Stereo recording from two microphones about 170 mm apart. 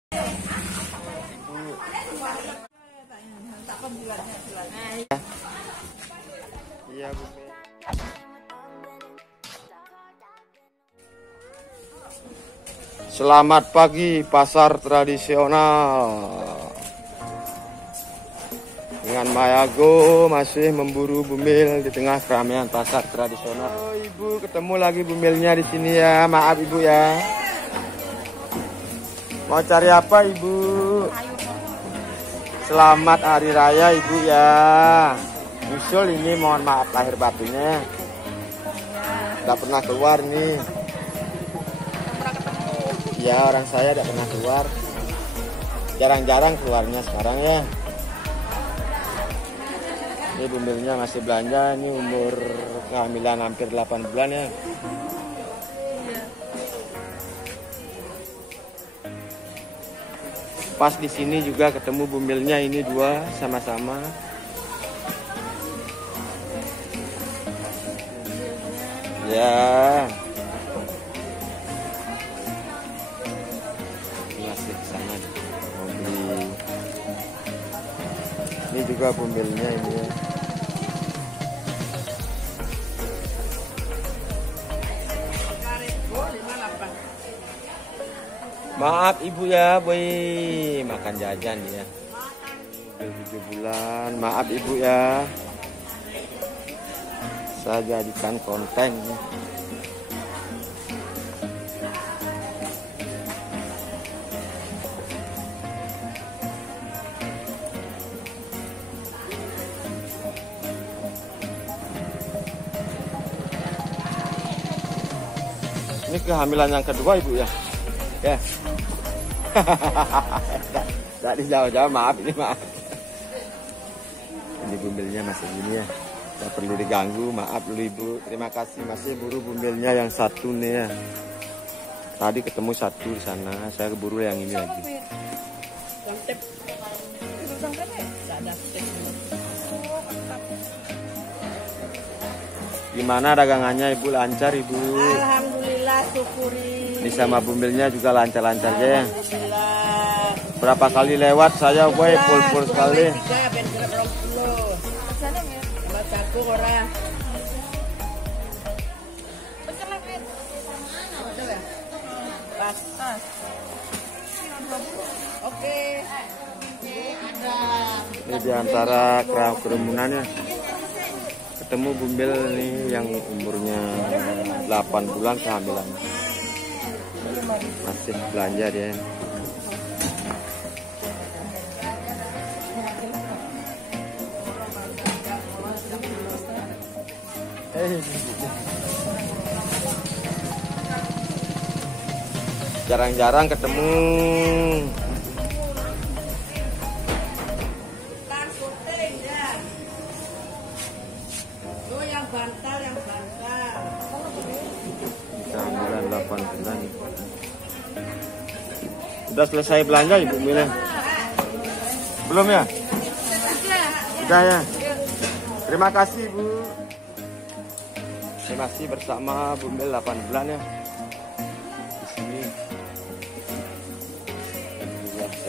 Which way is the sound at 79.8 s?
Centre (ahead or behind).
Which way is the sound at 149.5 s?
40° right (ahead or behind).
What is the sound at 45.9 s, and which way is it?
Speech, 30° left (ahead or behind).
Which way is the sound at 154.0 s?
50° right (ahead or behind).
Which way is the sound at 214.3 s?
20° left (ahead or behind).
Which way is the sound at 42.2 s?
Centre (ahead or behind).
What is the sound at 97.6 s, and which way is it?
Speech, centre (ahead or behind).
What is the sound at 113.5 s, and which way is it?
Music, centre (ahead or behind).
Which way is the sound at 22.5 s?
Centre (ahead or behind).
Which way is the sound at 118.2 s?
Centre (ahead or behind).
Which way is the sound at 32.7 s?
5° left (ahead or behind).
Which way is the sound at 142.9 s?
Centre (ahead or behind).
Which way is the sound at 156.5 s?
55° right (ahead or behind).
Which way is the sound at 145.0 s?
45° right (ahead or behind).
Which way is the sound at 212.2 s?
Centre (ahead or behind).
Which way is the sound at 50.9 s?
25° left (ahead or behind).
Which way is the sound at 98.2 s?
20° right (ahead or behind).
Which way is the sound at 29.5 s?
20° left (ahead or behind).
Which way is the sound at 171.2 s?
Centre (ahead or behind).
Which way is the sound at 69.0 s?
Centre (ahead or behind).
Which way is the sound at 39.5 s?
20° left (ahead or behind).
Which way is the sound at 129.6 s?
15° left (ahead or behind).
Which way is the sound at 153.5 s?
Centre (ahead or behind).